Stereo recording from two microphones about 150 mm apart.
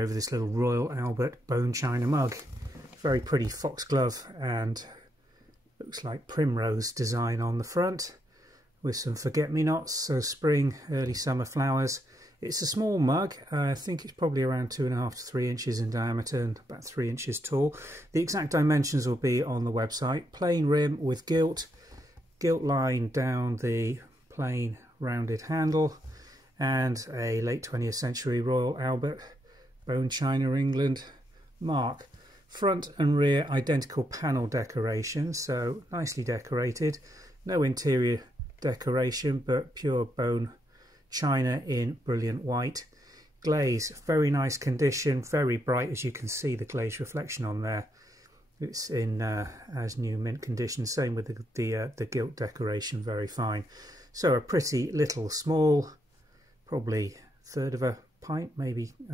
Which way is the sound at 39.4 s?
30° right (ahead or behind).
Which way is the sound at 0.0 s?
25° right (ahead or behind).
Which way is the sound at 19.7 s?
25° right (ahead or behind).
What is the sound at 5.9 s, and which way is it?
Speech, 30° right (ahead or behind).